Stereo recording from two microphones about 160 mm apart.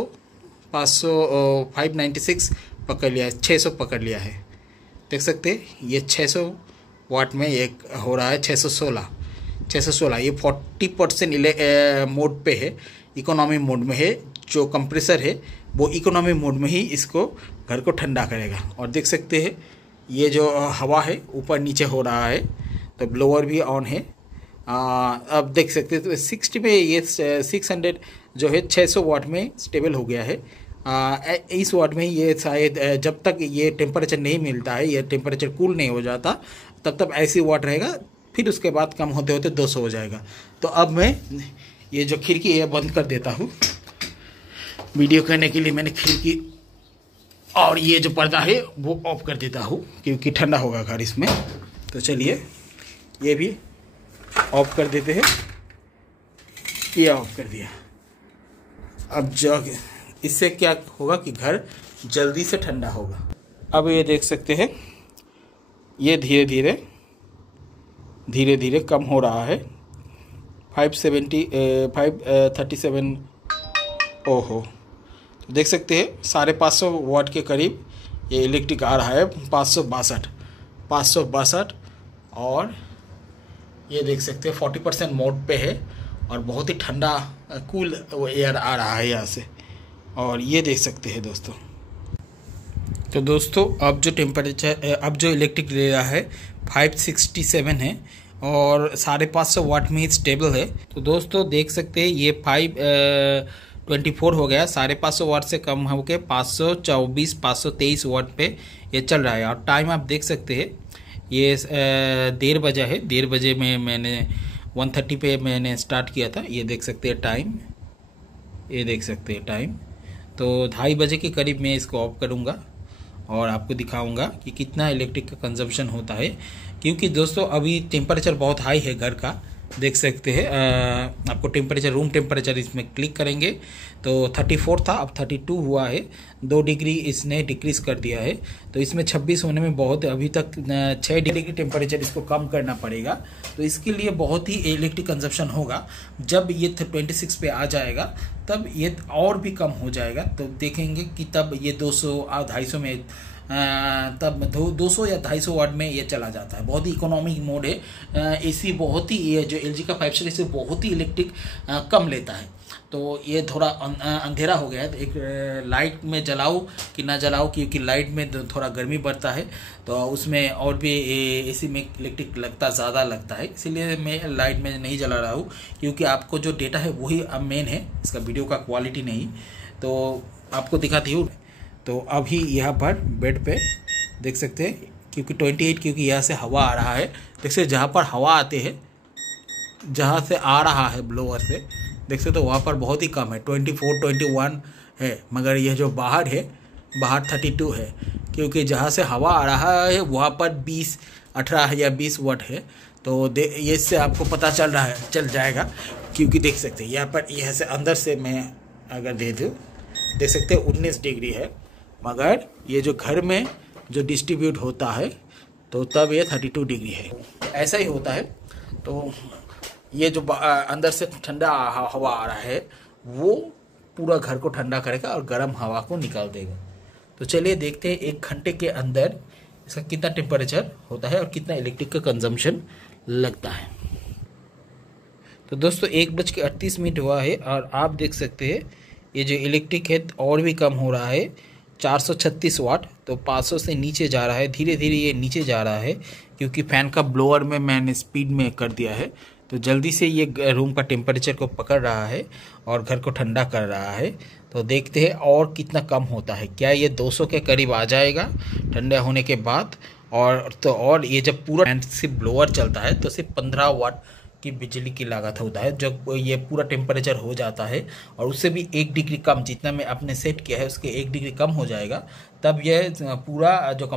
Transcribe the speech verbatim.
पाँच सौ five ninety six पकड़ लिया है, छः सौ पकड़ लिया है। देख सकते हैं ये छः सौ वाट में एक हो रहा है, छः सौ सोलह छः सौ सोलह ये फोर्टी परसेंट मोड पे है, इकोनॉमी मोड में है। जो कंप्रेसर है वो इकोनॉमी मोड में ही इसको घर को ठंडा करेगा। और देख सकते हैं ये जो हवा है ऊपर नीचे हो रहा है, तो ब्लोअर भी ऑन है। आ, अब देख सकते हैं तो सिक्सटी में ये सिक्स हंड्रेड जो है छः सौ वाट में स्टेबल हो गया है। आ, इस वाट में ये शायद जब तक ये टेम्परेचर नहीं मिलता है, ये टेम्परेचर कूल नहीं हो जाता, तब तक ऐसी वाट रहेगा। फिर उसके बाद कम होते होते दो सौ हो जाएगा। तो अब मैं ये जो खिड़की है बंद कर देता हूँ। वीडियो करने के लिए मैंने खिड़की और ये जो पर्दा है वो ऑफ कर देता हूँ, क्योंकि ठंडा होगा घर इसमें। तो चलिए ये भी ऑफ कर देते हैं। ये ऑफ कर दिया। अब जो इससे क्या होगा कि घर जल्दी से ठंडा होगा। अब ये देख सकते हैं ये धीरे धीरे धीरे धीरे कम हो रहा है। Five seventy five thirty seven ओहो, तो देख सकते हैं साढ़े पाँच सौ वाट के करीब ये इलेक्ट्रिक आ रहा है। पाँच सौ बासठ पाँच सौ बासठ और ये देख सकते हैं फोर्टी परसेंट मोड पे है और बहुत ही ठंडा कूल एयर आ रहा है यहाँ से। और ये देख सकते हैं दोस्तों। तो दोस्तों अब जो टेम्परेचर अब जो इलेक्ट्रिक ले रहा है फाइव सिक्सटी सेवन है और साढ़े पाँच सौ वाट में ही स्टेबल है। तो दोस्तों देख सकते हैं ये फाइव ट्वेंटी फोर हो गया, साढ़े पाँच सौ वाट से कम हो के पाँच सौ चौबीस पाँच सौ तेईस वाट पे ये चल रहा है। और टाइम आप देख सकते हैं ये डेढ़ बजे है। डेढ़ बजे में मैंने वन थर्टी पे मैंने स्टार्ट किया था। ये देख सकते हैं टाइम, ये देख सकते हैं टाइम। तो ढाई बजे के करीब मैं इसको ऑफ करूँगा और आपको दिखाऊंगा कि कितना इलेक्ट्रिक का कंजम्पशन होता है। क्योंकि दोस्तों अभी टेम्परेचर बहुत हाई है घर का, देख सकते हैं। आपको टेम्परेचर रूम टेम्परेचर इसमें क्लिक करेंगे तो थर्टी फोर था, अब थर्टी टू हुआ है। दो डिग्री इसने डिक्रीज कर दिया है। तो इसमें छब्बीस होने में बहुत, अभी तक छः डिग्री की टेम्परेचर इसको कम करना पड़ेगा। तो इसके लिए बहुत ही इलेक्ट्रिक कंजप्शन होगा। जब ये ट्वेंटी सिक्स पे आ जाएगा तब ये और भी कम हो जाएगा। तो देखेंगे कि तब ये दो सौ ढाई सौ में आ, तब दो दो सौ या ढाई सौ वाट में ये चला जाता है। बहुत ही इकोनॉमिक मोड है। एसी बहुत ही, ये जो एलजी का फाइव स्टार से बहुत ही इलेक्ट्रिक कम लेता है। तो ये थोड़ा अंधेरा हो गया है। तो एक लाइट में जलाओ कि ना जलाओ, क्योंकि लाइट में थोड़ा गर्मी बढ़ता है तो उसमें और भी एसी में इलेक्ट्रिक लगता ज़्यादा लगता है। इसीलिए मैं लाइट में नहीं जला रहा हूँ, क्योंकि आपको जो डेटा है वही मेन है, इसका वीडियो का क्वालिटी नहीं। तो आपको दिखाती हूँ। तो अभी यहाँ पर बेड पे देख सकते हैं क्योंकि अट्ठाईस, क्योंकि यहाँ से हवा आ रहा है। देख सकते जहाँ पर हवा आते हैं, जहाँ से आ रहा है ब्लोअर से, देख सकते तो वहाँ पर बहुत ही कम है, चौबीस, इक्कीस है। मगर यह जो बाहर है, बाहर बत्तीस है, क्योंकि जहाँ से हवा आ रहा है वहाँ पर बीस अठारह या बीस वाट है। तो ये इससे आपको पता चल रहा है चल जाएगा। क्योंकि देख सकते हैं यहाँ पर, यहाँ से अंदर से मैं अगर दे दूँ, देख सकते हैं उन्नीस डिग्री है। मगर ये जो घर में जो डिस्ट्रीब्यूट होता है तो तब ये बत्तीस डिग्री है। ऐसा ही होता है। तो ये जो अंदर से ठंडा हवा आ रहा है वो पूरा घर को ठंडा करेगा और गर्म हवा को निकाल देगा। तो चलिए देखते हैं एक घंटे के अंदर इसका कितना टेम्परेचर होता है और कितना इलेक्ट्रिक का कंजम्पशन लगता है। तो दोस्तों एक बज के अड़तीस मिनट हुआ है और आप देख सकते हैं ये जो इलेक्ट्रिक है और भी कम हो रहा है, चार सौ छत्तीस वाट। तो पाँच सौ से नीचे जा रहा है, धीरे धीरे ये नीचे जा रहा है, क्योंकि फ़ैन का ब्लोअर में मैंने स्पीड में कर दिया है। तो जल्दी से ये रूम का टेम्परेचर को पकड़ रहा है और घर को ठंडा कर रहा है। तो देखते हैं और कितना कम होता है, क्या ये दो सौ के करीब आ जाएगा ठंडा होने के बाद। और तो और ये जब पूरा फैन सिर्फ ब्लोअर चलता है तो सिर्फ पंद्रह वाट की बिजली की लागत होता है जब ये पूरा टेम्परेचर हो जाता है। और उससे भी एक डिग्री कम, जितना मैं अपने सेट किया है उसके एक डिग्री कम हो जाएगा, तब यह पूरा जो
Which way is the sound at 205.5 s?
5° left (ahead or behind).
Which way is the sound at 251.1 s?
Centre (ahead or behind).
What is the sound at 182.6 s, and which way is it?
Speech, 10° right (ahead or behind).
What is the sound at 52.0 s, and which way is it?
A man's voice, 10° left (ahead or behind).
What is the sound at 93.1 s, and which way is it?
Speech, centre (ahead or behind).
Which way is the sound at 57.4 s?
Centre (ahead or behind).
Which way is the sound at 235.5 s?
Centre (ahead or behind).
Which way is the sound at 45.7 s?
10° right (ahead or behind).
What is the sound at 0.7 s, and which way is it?
Speech, centre (ahead or behind).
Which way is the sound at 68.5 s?
5° right (ahead or behind).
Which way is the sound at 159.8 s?
10° right (ahead or behind).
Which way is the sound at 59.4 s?
15° left (ahead or behind).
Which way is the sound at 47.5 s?
10° right (ahead or behind).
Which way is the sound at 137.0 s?
5° right (ahead or behind).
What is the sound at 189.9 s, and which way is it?
Speech, centre (ahead or behind).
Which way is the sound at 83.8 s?
5° right (ahead or behind).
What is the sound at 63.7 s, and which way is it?
A man's voice, 15° right (ahead or behind).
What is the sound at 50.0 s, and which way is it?
A man's voice, 5° left (ahead or behind).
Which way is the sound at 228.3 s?
Centre (ahead or behind).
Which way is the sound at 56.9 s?
10° left (ahead or behind).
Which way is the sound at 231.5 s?
10° right (ahead or behind).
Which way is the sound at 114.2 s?
Centre (ahead or behind).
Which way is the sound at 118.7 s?
5° right (ahead or behind).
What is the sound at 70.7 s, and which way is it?
Speech, centre (ahead or behind).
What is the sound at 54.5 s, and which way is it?
A man's voice, 5° left (ahead or behind).